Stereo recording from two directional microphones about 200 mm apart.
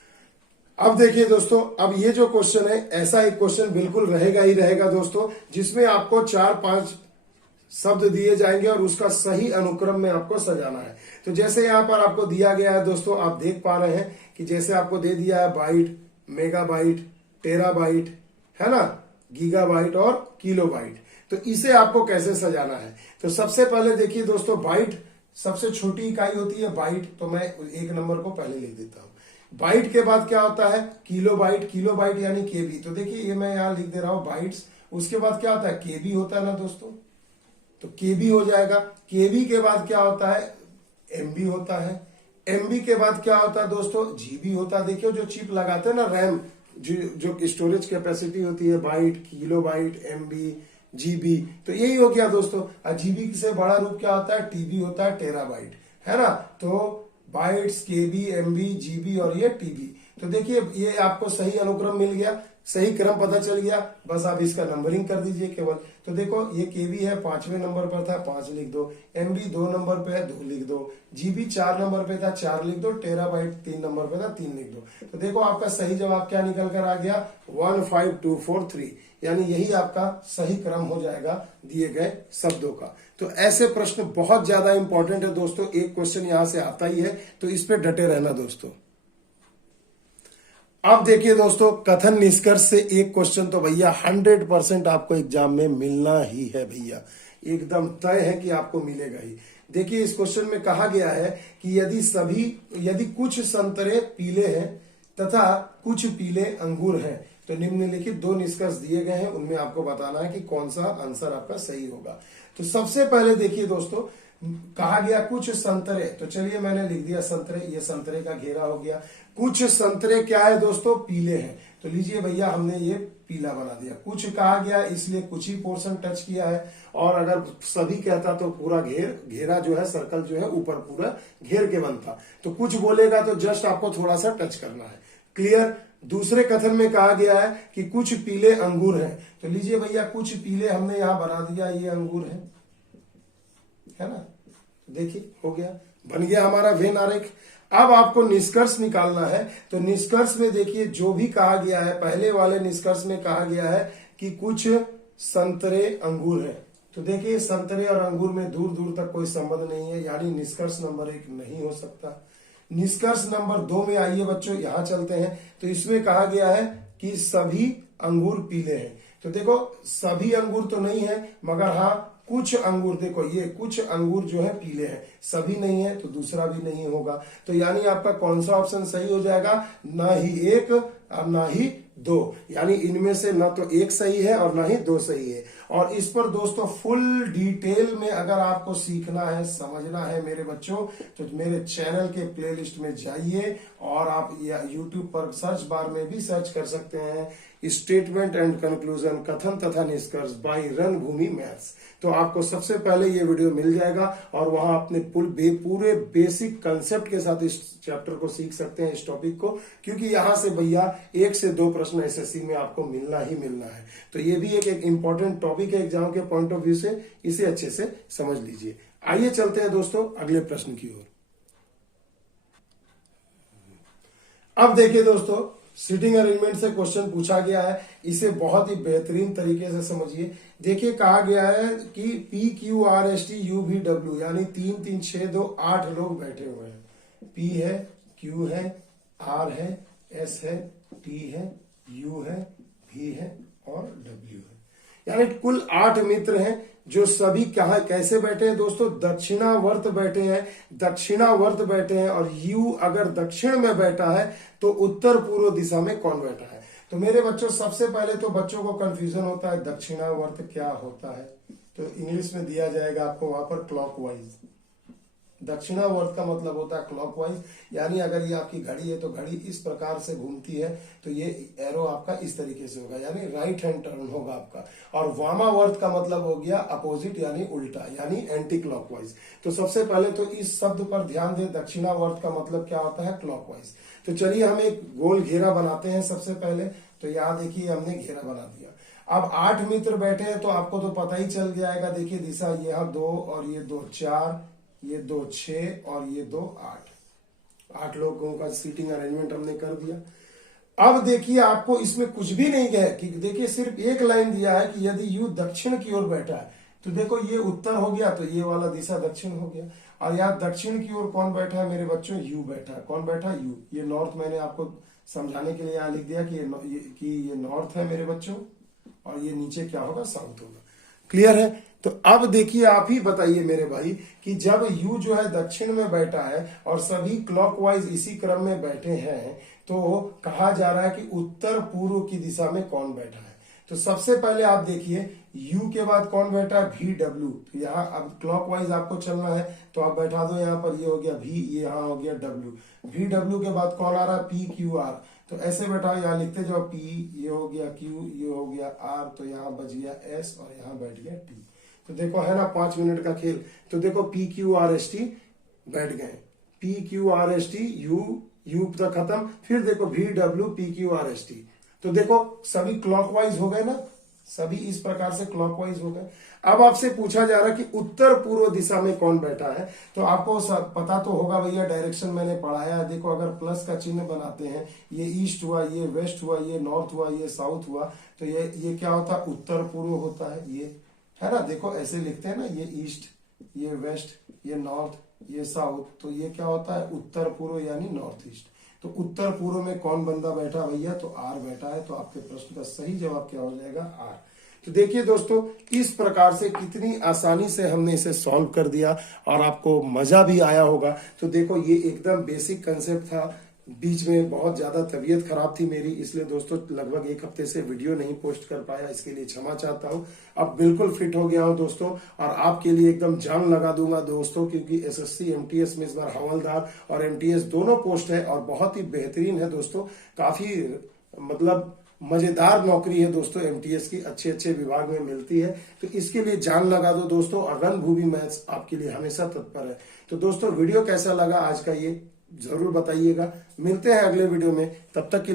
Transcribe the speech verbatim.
अब देखिए दोस्तों, अब ये जो क्वेश्चन है, ऐसा एक क्वेश्चन बिल्कुल रहेगा ही रहेगा दोस्तों, जिसमें आपको चार पांच शब्द दिए जाएंगे और उसका सही अनुक्रम में आपको सजाना है। तो जैसे यहाँ पर आपको दिया गया है दोस्तों, आप देख पा रहे हैं कि जैसे आपको दे दिया है बाइट, मेगाबाइट, टेराबाइट, है ना, गीगाबाइट और किलोबाइट। तो इसे आपको कैसे सजाना है? तो सबसे पहले देखिए दोस्तों, बाइट सबसे छोटी इकाई होती है बाइट, तो मैं एक नंबर को पहले लिख देता हूं। बाइट के बाद क्या होता है? किलोबाइट। किलोबाइट यानी केबी। तो देखिए ये मैं यहां लिख दे रहा हूं बाइट्स। उसके बाद क्या होता है? केबी होता है ना दोस्तों, तो केबी हो जाएगा। केबी के बाद क्या होता है? एमबी होता है। एमबी के बाद क्या होता है दोस्तों? जीबी होता है। देखिए जो चिप लगाते हैं ना, रैम, जो, जो स्टोरेज कैपेसिटी होती है, बाइट, किलोबाइट, एमबी, जीबी, तो यही हो गया दोस्तों। और जीबी से बड़ा रूप क्या होता है? टीबी होता है, टेराबाइट, है ना। तो बाइट्स, केबी, एमबी, जीबी और ये टीबी। तो देखिए ये आपको सही अनुक्रम मिल गया, सही क्रम पता चल गया। बस आप इसका नंबरिंग कर दीजिए केवल। तो देखो ये केबी है, पांचवें नंबर पर था, पांच लिख दो। एमबी दो नंबर पे है, दो लिख दो। जीबी चार नंबर पे था, चार लिख दो। टेराबाइट तीन नंबर पे था, तीन लिख दो। तो देखो आपका सही जवाब क्या निकल कर आ गया? One five to four three, यानी यही आपका सही क्रम हो जाएगा दिए गए शब्दों का। तो ऐसे प्रश्न बहुत ज्यादा इंपॉर्टेंट है दोस्तों। एक क्वेश्चन यहां से आता ही है, तो इस पे डटे रहना दोस्तों। अब देखिए दोस्तों, कथन निष्कर्ष से एक क्वेश्चन तो भैया हंड्रेड परसेंट आपको एग्जाम में मिलना ही है भैया, एकदम तय है कि आपको मिलेगा ही। देखिए इस क्वेश्चन में कहा गया है कि यदि सभी यदि कुछ संतरे पीले हैं तथा कुछ पीले अंगूर हैं, तो निम्नलिखित दो निष्कर्ष दिए गए हैं, उनमें आपको बताना है कि कौन सा आंसर आपका सही होगा। तो सबसे पहले देखिए दोस्तों, कहा गया कुछ संतरे, तो चलिए मैंने लिख दिया संतरे, ये संतरे का घेरा हो गया। कुछ संतरे क्या है दोस्तों? पीले हैं, तो लीजिए भैया हमने ये पीला बना दिया। कुछ कहा गया इसलिए कुछ ही पोर्शन टच किया है, और अगर सभी कहता तो पूरा घेर घेरा जो है, सर्कल जो है ऊपर पूरा घेर के बनता। तो कुछ बोलेगा तो जस्ट आपको थोड़ा सा टच करना है। क्लियर? दूसरे कथन में कहा गया है कि कुछ पीले अंगूर हैं, तो लीजिए भैया कुछ पीले हमने यहां बना दिया, ये अंगूर है, है ना। देखिए हो गया, बन गया हमारा वेन आरेख। अब आपको निष्कर्ष निकालना है, तो निष्कर्ष में देखिए जो भी कहा गया है, पहले वाले निष्कर्ष में कहा गया है कि कुछ संतरे अंगूर हैं, तो देखिए संतरे और अंगूर में दूर दूर तक कोई संबंध नहीं है, यानी निष्कर्ष नंबर एक नहीं हो सकता। निष्कर्ष नंबर दो में आइए बच्चों, यहां चलते हैं। तो इसमें कहा गया है कि सभी अंगूर पीले हैं, तो देखो सभी अंगूर तो नहीं है, मगर हाँ कुछ अंगूर, देखो ये कुछ अंगूर जो है पीले हैं, सभी नहीं है तो दूसरा भी नहीं होगा। तो यानी आपका कौन सा ऑप्शन सही हो जाएगा? ना ही एक और ना ही दो, यानी इनमें से ना तो एक सही है और ना ही दो सही है। और इस पर दोस्तों फुल डिटेल में अगर आपको सीखना है, समझना है मेरे बच्चों, तो मेरे चैनल के प्लेलिस्ट में जाइए और आप यूट्यूब पर सर्च बार में भी सर्च कर सकते हैं स्टेटमेंट एंड कंक्लूजन, कथन तथा निष्कर्ष बाय रणभूमि मैथ्स। तो आपको सबसे पहले ये वीडियो मिल जाएगा और वहां अपने पूरे बेसिक कंसेप्ट के साथ इस चैप्टर को सीख सकते हैं, इस टॉपिक को, क्योंकि यहां से भैया एक से दो प्रश्न एसएससी में आपको मिलना ही मिलना है। तो ये भी एक, एक इंपॉर्टेंट टॉपिक है एग्जाम के पॉइंट ऑफ व्यू से, इसे अच्छे से समझ लीजिए। आइए चलते हैं दोस्तों अगले प्रश्न की ओर। अब देखिए दोस्तों, सीटिंग अरेंजमेंट से क्वेश्चन पूछा गया है, इसे बहुत ही बेहतरीन तरीके से समझिए। देखिए कहा गया है कि P Q R S T U V W यानी तीन तीन छह दो आठ लोग बैठे हुए हैं। पी है, क्यू है, आर है, एस है, टी है, यू है, भी है और डब्ल्यू है, यानी कुल आठ मित्र हैं जो सभी कहा कैसे बैठे हैं दोस्तों, दक्षिणावर्त बैठे हैं, दक्षिणावर्त बैठे हैं। और यू अगर दक्षिण में बैठा है तो उत्तर पूर्व दिशा में कौन बैठा है। तो मेरे बच्चों सबसे पहले तो बच्चों को कंफ्यूजन होता है दक्षिणावर्त क्या होता है, तो इंग्लिश में दिया जाएगा आपको वहां पर क्लॉकवाइज। दक्षिणावर्त का मतलब होता है क्लॉकवाइज, यानी अगर ये आपकी घड़ी है तो घड़ी इस प्रकार से घूमती है तो ये एरो आपका इस तरीके से होगा, यानी राइट हैंड टर्न होगा आपका। और वामावर्त का मतलब हो गया अपोजिट यानी उल्टा, यानी एंटी क्लॉकवाइज। तो सबसे पहले तो इस शब्द पर ध्यान दें, दक्षिणावर्त का मतलब क्या होता है, क्लॉकवाइज। तो चलिए हम एक गोल घेरा बनाते हैं सबसे पहले। तो यहाँ देखिए हमने घेरा बना दिया। अब आठ मित्र बैठे हैं तो आपको तो पता ही चल जाएगा, देखिए दिशा यहाँ दो और ये दो चार, ये दो छह और ये दो आठ। आठ लोगों का सीटिंग अरेंजमेंट हमने कर दिया। अब देखिए आपको इसमें कुछ भी नहीं है कि देखिए सिर्फ एक लाइन दिया है कि यदि यू दक्षिण की ओर बैठा है तो देखो ये उत्तर हो गया तो ये वाला दिशा दक्षिण हो गया। और यहाँ दक्षिण की ओर कौन बैठा है मेरे बच्चों, यू बैठा है। कौन बैठा है, यू। ये नॉर्थ मैंने आपको समझाने के लिए यहाँ लिख दिया कि ये, ये कि ये नॉर्थ है मेरे बच्चों और ये नीचे क्या होगा, साउथ होगा। क्लियर है। तो अब देखिए आप ही बताइए मेरे भाई कि जब यू जो है दक्षिण में बैठा है और सभी क्लॉकवाइज इसी क्रम में बैठे हैं तो कहा जा रहा है कि उत्तर पूर्व की दिशा में कौन बैठा है। तो सबसे पहले आप देखिए यू के बाद कौन बैठा है, भी डब्ल्यू। तो यहाँ अब क्लॉकवाइज आपको चलना है तो आप बैठा दो यहाँ पर, ये हो गया भी, ये यहाँ हो गया डब्ल्यू। भी डब्ल्यू के बाद कौन आ रहा है, पी क्यू आर। तो ऐसे बैठा यहाँ लिखते जाओ, पी ये हो गया, क्यू ये हो गया, आर तो यहाँ बच गया एस और यहाँ बैठ गया टी। तो देखो है ना पांच मिनट का खेल। तो देखो P Q R S T बैठ गए, P Q R S T U you तक खत्म। फिर देखो भी W P Q R S T. तो देखो सभी क्लॉकवाइज हो गए ना, सभी इस प्रकार से क्लॉकवाइज हो गए। अब आपसे पूछा जा रहा है कि उत्तर पूर्व दिशा में कौन बैठा है। तो आपको पता तो होगा भैया, डायरेक्शन मैंने पढ़ाया है। देखो अगर प्लस का चिन्ह बनाते हैं, ये ईस्ट हुआ, ये वेस्ट हुआ, ये नॉर्थ हुआ, ये साउथ हुआ, तो ये ये क्या होता है, उत्तर पूर्व होता है। ये है ना, देखो ऐसे लिखते हैं ना, ये ईस्ट, ये वेस्ट, ये नॉर्थ, ये साउथ, तो ये क्या होता है, उत्तर पूर्व यानी नॉर्थ ईस्ट। तो उत्तर पूर्व में कौन बंदा बैठा भैया, तो आर बैठा है। तो आपके प्रश्न का सही जवाब क्या हो जाएगा, आर। तो देखिए दोस्तों इस प्रकार से कितनी आसानी से हमने इसे सॉल्व कर दिया और आपको मजा भी आया होगा। तो देखो ये एकदम बेसिक कंसेप्ट था। बीच में बहुत ज्यादा तबीयत खराब थी मेरी, इसलिए दोस्तों लगभग एक हफ्ते से वीडियो नहीं पोस्ट कर पाया, इसके लिए क्षमा चाहता हूं। अब बिल्कुल फिट हो गया हूं दोस्तों और आपके लिए एकदम जान लगा दूंगा दोस्तों, क्योंकि एसएससी एमटीएस में इस बार हवलदार और एमटीएस दोनों पोस्ट है और बहुत ही बेहतरीन है दोस्तों। काफी मतलब मजेदार नौकरी है दोस्तों, एमटीएस की अच्छे अच्छे विभाग में मिलती है। तो इसके लिए जान लगा दो दोस्तों, और रणभूमि मैथ्स आपके लिए हमेशा तत्पर है। तो दोस्तों वीडियो कैसा लगा आज का ये जरूर बताइएगा। मिलते हैं अगले वीडियो में, तब तक के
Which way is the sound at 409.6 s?
55° right (ahead or behind).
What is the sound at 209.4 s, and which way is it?
Speech, 45° right (ahead or behind).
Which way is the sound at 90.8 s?
50° right (ahead or behind).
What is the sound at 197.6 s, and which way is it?
Speech, 50° right (ahead or behind).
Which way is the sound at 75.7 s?
35° right (ahead or behind).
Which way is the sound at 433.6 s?
50° right (ahead or behind).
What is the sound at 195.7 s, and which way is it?
Speech, 35° right (ahead or behind).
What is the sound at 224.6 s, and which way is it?
Speech, 45° right (ahead or behind).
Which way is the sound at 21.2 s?
50° right (ahead or behind).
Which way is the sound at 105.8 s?
40° right (ahead or behind).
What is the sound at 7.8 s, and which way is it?
A man's voice, 45° right (ahead or behind).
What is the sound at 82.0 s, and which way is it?
Speech, 50° right (ahead or behind).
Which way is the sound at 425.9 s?
50° right (ahead or behind).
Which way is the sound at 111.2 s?
45° right (ahead or behind).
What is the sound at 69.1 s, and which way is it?
Speech, 40° right (ahead or behind).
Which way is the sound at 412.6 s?
50° right (ahead or behind).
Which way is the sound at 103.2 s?
40° right (ahead or behind).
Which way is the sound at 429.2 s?
50° right (ahead or behind).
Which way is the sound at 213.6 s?
50° right (ahead or behind).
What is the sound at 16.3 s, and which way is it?
A man's voice, 45° right (ahead or behind).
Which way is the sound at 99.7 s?
45° right (ahead or behind).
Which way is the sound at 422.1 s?
50° right (ahead or behind).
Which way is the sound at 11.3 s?
50° right (ahead or behind).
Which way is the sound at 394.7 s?
45° right (ahead or behind).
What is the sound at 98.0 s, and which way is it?
Speech, 45° right (ahead or behind).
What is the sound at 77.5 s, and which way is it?
Speech, 45° right (ahead or behind).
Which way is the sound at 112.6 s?
40° right (ahead or behind).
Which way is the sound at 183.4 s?
50° right (ahead or behind).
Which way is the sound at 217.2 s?
50° right (ahead or behind).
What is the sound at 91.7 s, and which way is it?
Speech, 50° right (ahead or behind).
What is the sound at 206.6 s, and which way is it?
Speech, 50° right (ahead or behind).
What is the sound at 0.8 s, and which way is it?
A man's voice, 50° right (ahead or behind).